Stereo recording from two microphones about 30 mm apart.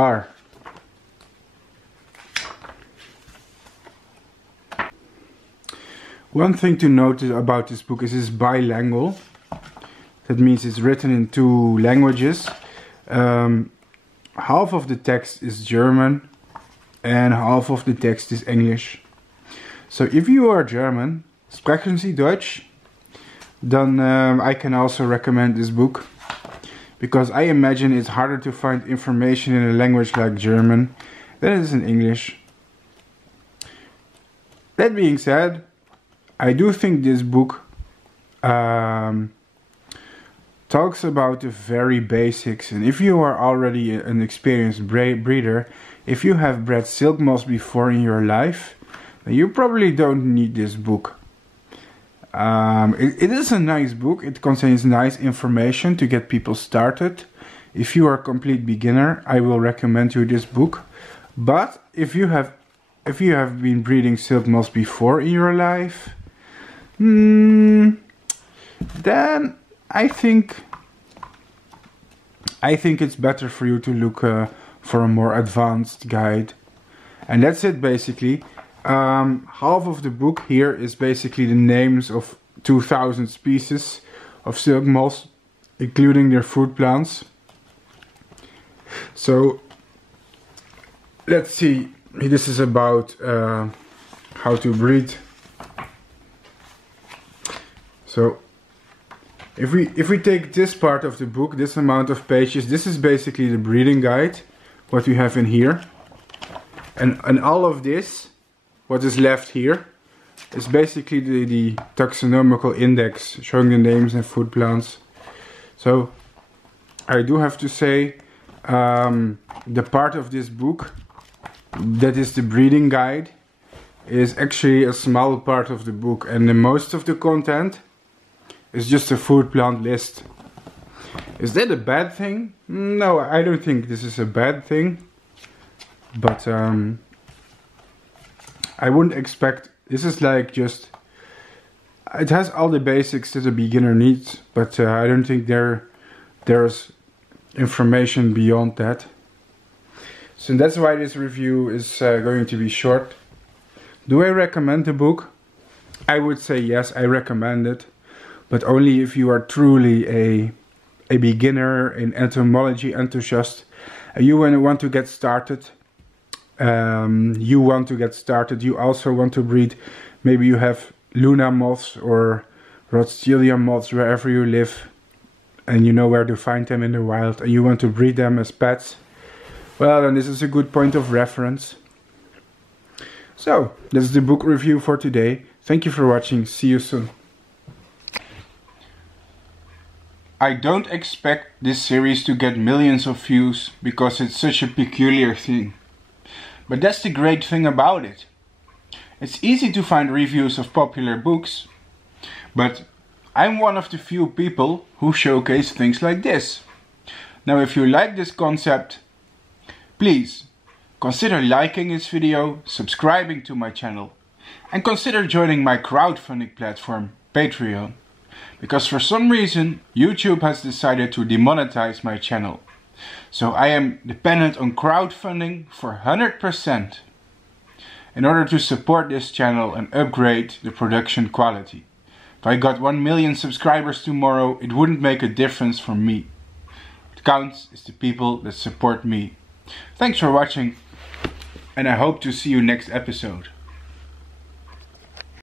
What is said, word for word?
are. One thing to notice about this book is it's bilingual. That means it's written in two languages. Um, half of the text is German and half of the text is English. So if you are German, sprechen Sie Deutsch, then um, I can also recommend this book. Because I imagine it's harder to find information in a language like German than it is in English. That being said, I do think this book um, talks about the very basics, and if you are already an experienced breeder, if you have bred silk moths before in your life, then you probably don't need this book. Um, it, it is a nice book. It contains nice information to get people started. If you are a complete beginner, I will recommend you this book. But if you have if you have been breeding silk moths before in your life, Hmm, then I think I think it's better for you to look uh, for a more advanced guide. And that's it basically. Um, half of the book here is basically the names of two thousand species of silk moths, including their food plants. So let's see, this is about uh, how to breed. So if we if we take this part of the book, this amount of pages, this is basically the breeding guide, what we have in here. And and all of this, what is left here, is basically the, the taxonomical index showing the names and food plants. So I do have to say, um, the part of this book that is the breeding guide is actually a small part of the book, and the most of the content is just a food plant list. Is that a bad thing? No, I don't think this is a bad thing. But um, I wouldn't expect, this is like just, it has all the basics that a beginner needs, but uh, I don't think there there's information beyond that. So that's why this review is uh, going to be short. Do I recommend the book? I would say yes, I recommend it. But only if you are truly a, a beginner, an entomology enthusiast, and you want to get started. Um, you want to get started, you also want to breed, maybe you have Luna moths or Rothschildia moths wherever you live, and you know where to find them in the wild, and you want to breed them as pets. Well, then this is a good point of reference. So, that's the book review for today. Thank you for watching, see you soon. I don't expect this series to get millions of views because it's such a peculiar thing. But that's the great thing about it. It's easy to find reviews of popular books, but I'm one of the few people who showcase things like this. Now if you like this concept, please consider liking this video, subscribing to my channel, and consider joining my crowdfunding platform, Patreon. Because for some reason YouTube has decided to demonetize my channel. So I am dependent on crowdfunding for one hundred percent in order to support this channel and upgrade the production quality. If I got one million subscribers tomorrow, it wouldn't make a difference for me. What counts is the people that support me. Thanks for watching, and I hope to see you next episode.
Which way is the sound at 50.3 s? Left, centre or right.
Left.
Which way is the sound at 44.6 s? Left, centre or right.
Left.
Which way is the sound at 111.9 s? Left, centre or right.
Left.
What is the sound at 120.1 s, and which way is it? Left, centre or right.
Speech, left.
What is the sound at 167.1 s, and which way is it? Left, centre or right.
Speech, left.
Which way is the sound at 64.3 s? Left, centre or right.
Left.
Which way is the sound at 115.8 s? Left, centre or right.
Centre.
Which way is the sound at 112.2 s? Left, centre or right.
Centre.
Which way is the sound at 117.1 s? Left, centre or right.
Left.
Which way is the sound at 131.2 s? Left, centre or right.
Centre.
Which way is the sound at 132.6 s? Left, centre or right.
Left.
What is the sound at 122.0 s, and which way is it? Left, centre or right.
Speech, left.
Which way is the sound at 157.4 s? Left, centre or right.
Left.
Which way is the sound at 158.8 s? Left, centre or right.
Left.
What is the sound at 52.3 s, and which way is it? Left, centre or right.
Speech, left.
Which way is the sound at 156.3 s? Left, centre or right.
Left.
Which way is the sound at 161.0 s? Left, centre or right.
Left.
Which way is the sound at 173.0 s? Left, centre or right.
Left.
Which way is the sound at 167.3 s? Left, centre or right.
Left.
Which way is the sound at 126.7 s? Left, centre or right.
Left.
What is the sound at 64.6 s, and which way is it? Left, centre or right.
Speech, left.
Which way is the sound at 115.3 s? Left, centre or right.
Left.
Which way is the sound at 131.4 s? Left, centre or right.
Left.